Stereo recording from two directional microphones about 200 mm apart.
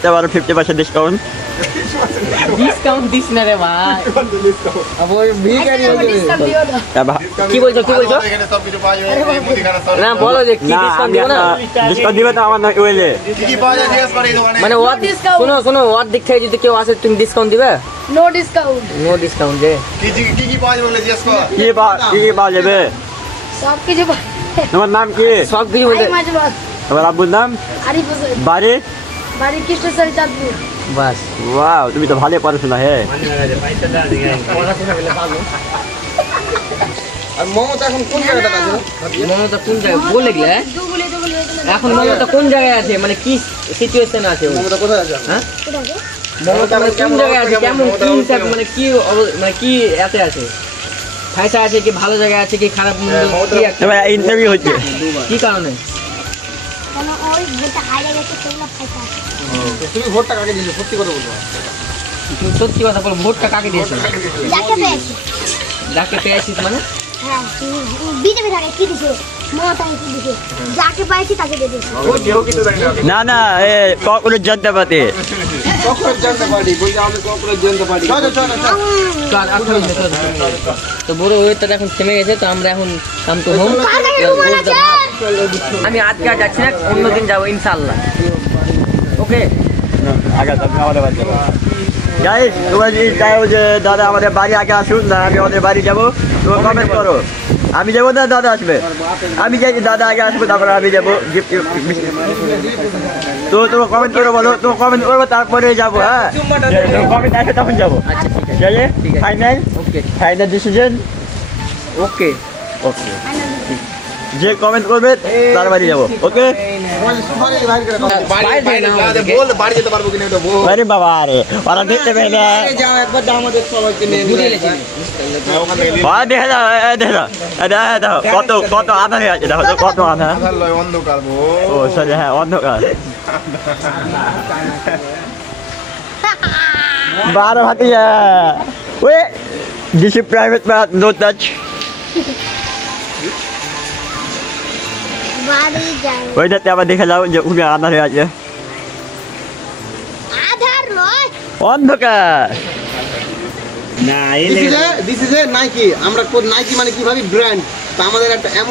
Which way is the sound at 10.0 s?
10° left (ahead or behind).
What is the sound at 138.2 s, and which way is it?
A man's voice, 20° left (ahead or behind).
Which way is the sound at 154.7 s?
30° left (ahead or behind).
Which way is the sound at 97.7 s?
15° left (ahead or behind).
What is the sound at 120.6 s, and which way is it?
Speech, 25° left (ahead or behind).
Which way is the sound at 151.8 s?
10° left (ahead or behind).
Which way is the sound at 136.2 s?
20° left (ahead or behind).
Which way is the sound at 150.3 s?
25° left (ahead or behind).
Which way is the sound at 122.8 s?
55° left (ahead or behind).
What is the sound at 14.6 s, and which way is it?
Speech, 10° left (ahead or behind).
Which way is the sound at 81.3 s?
45° left (ahead or behind).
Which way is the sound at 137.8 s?
10° left (ahead or behind).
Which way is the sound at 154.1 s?
45° left (ahead or behind).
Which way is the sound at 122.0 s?
40° left (ahead or behind).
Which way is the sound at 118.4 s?
50° left (ahead or behind).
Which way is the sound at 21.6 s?
15° right (ahead or behind).